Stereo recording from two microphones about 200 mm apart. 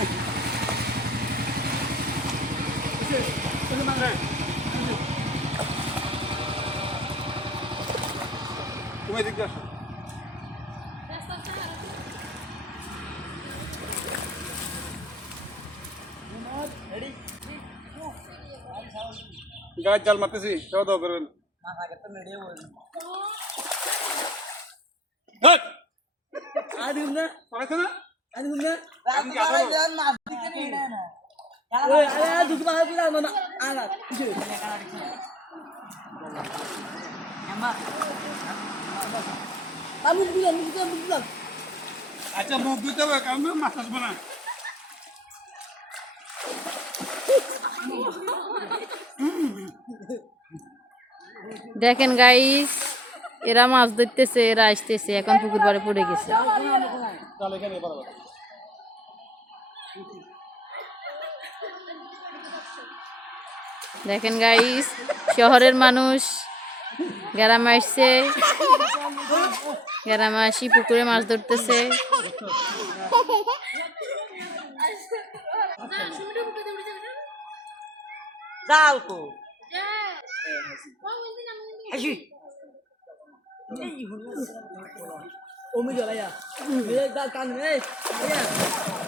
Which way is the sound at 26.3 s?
15° right (ahead or behind).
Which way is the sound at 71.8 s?
30° right (ahead or behind).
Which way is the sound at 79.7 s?
60° right (ahead or behind).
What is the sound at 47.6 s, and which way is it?
Speech, 55° right (ahead or behind).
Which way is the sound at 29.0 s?
20° right (ahead or behind).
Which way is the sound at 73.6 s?
60° right (ahead or behind).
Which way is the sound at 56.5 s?
35° right (ahead or behind).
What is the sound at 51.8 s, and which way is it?
Speech, 5° right (ahead or behind).